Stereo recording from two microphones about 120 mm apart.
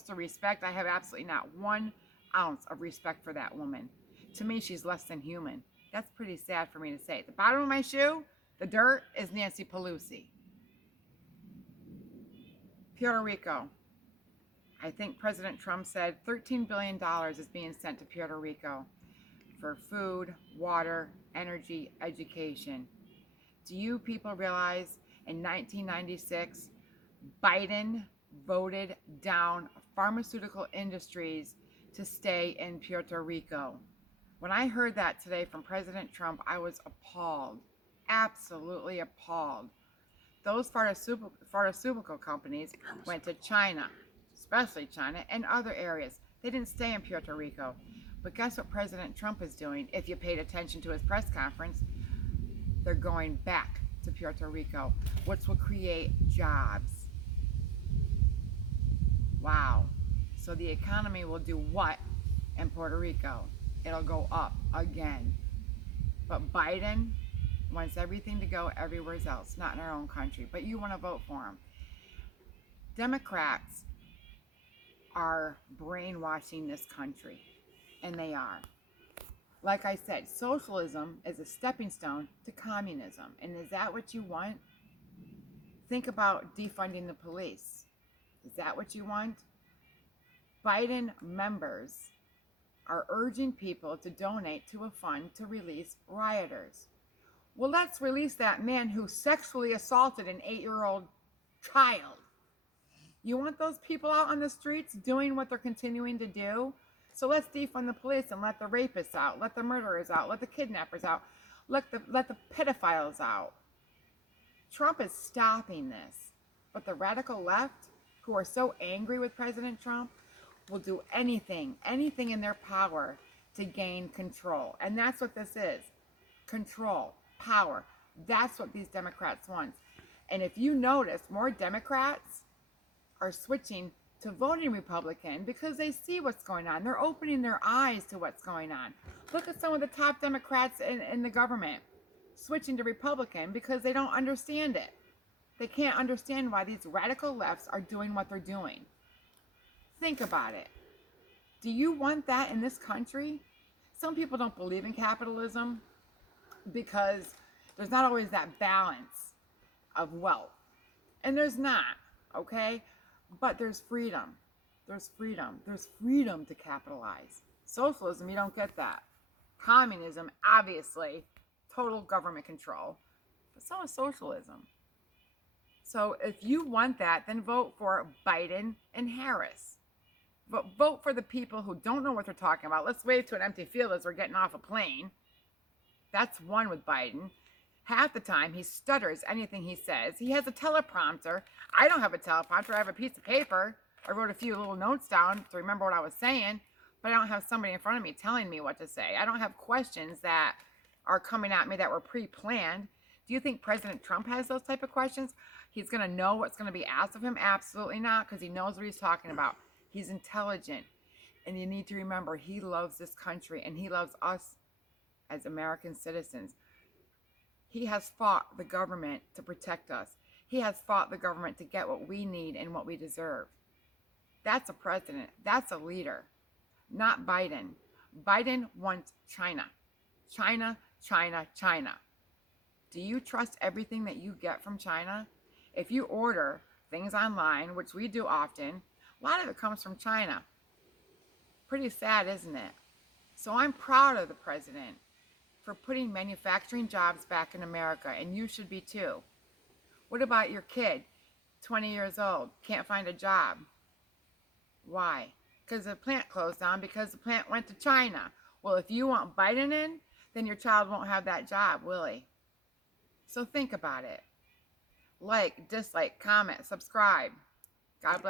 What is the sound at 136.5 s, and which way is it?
A woman's voice, 50° left (ahead or behind).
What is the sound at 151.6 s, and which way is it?
A woman's voice, 60° left (ahead or behind).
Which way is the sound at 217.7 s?
25° left (ahead or behind).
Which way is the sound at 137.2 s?
60° left (ahead or behind).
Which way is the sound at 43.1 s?
25° left (ahead or behind).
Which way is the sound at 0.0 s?
25° left (ahead or behind).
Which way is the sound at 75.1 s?
25° left (ahead or behind).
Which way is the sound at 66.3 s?
25° left (ahead or behind).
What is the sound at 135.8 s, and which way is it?
Speech, 65° left (ahead or behind).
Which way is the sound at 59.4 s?
25° left (ahead or behind).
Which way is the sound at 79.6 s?
65° left (ahead or behind).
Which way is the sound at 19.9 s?
25° left (ahead or behind).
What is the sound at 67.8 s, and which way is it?
Speech, 25° left (ahead or behind).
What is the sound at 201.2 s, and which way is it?
Speech, 25° left (ahead or behind).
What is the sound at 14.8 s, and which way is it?
A woman's voice, 25° left (ahead or behind).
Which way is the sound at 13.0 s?
25° left (ahead or behind).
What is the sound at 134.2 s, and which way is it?
Speech, 65° left (ahead or behind).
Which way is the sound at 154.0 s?
60° left (ahead or behind).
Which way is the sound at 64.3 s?
25° left (ahead or behind).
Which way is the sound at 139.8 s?
65° left (ahead or behind).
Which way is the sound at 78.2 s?
50° left (ahead or behind).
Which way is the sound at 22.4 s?
25° left (ahead or behind).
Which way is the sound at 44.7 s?
25° left (ahead or behind).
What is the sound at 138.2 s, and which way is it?
A woman's voice, 50° left (ahead or behind).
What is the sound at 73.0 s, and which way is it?
Speech, 30° left (ahead or behind).